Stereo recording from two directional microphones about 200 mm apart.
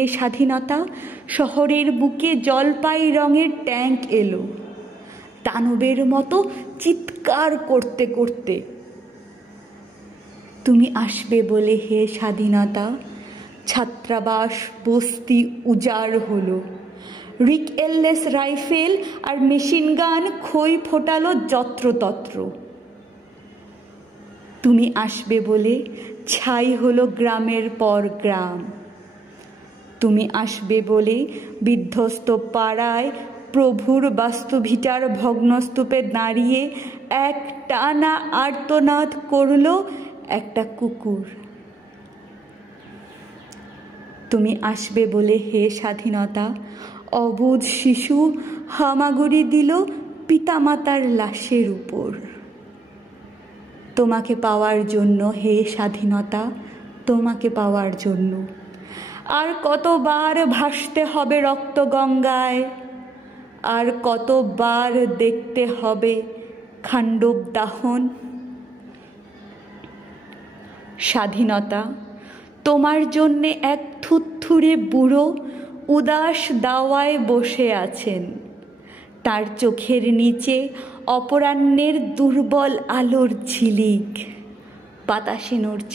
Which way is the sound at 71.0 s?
5° right (ahead or behind).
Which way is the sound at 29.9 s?
15° right (ahead or behind).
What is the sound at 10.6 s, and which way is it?
A woman's voice, 10° right (ahead or behind).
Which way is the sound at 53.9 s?
10° right (ahead or behind).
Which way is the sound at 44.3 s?
10° right (ahead or behind).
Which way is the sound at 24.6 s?
10° right (ahead or behind).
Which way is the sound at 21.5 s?
10° right (ahead or behind).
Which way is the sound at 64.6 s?
15° right (ahead or behind).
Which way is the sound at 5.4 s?
10° right (ahead or behind).